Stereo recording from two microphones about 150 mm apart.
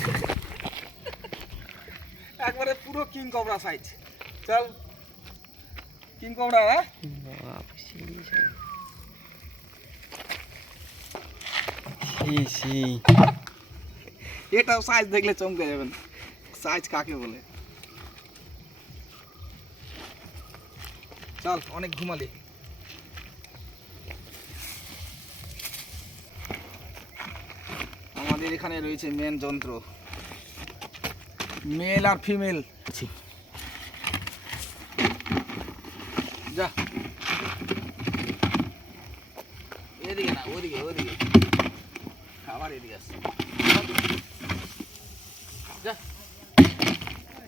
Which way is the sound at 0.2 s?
5° right (ahead or behind).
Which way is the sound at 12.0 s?
10° left (ahead or behind).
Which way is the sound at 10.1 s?
Centre (ahead or behind).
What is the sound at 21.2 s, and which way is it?
Speech, 5° right (ahead or behind).